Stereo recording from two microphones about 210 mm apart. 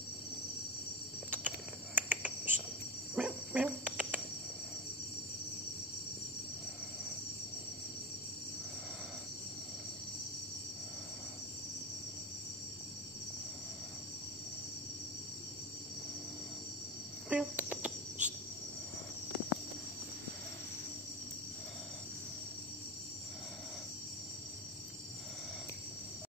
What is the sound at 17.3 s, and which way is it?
Cricket, 5° right (ahead or behind).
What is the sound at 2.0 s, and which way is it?
Cricket, 10° right (ahead or behind).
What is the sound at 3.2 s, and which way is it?
Insect, 5° right (ahead or behind).